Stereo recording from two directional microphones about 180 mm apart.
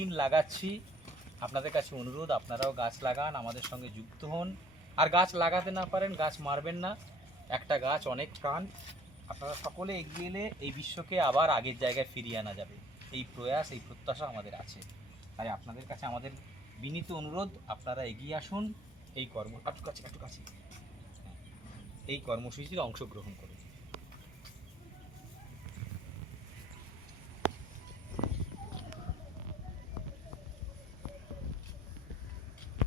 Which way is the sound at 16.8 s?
25° right (ahead or behind).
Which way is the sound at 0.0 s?
25° right (ahead or behind).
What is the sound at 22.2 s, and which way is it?
Speech, 30° right (ahead or behind).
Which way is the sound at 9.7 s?
15° right (ahead or behind).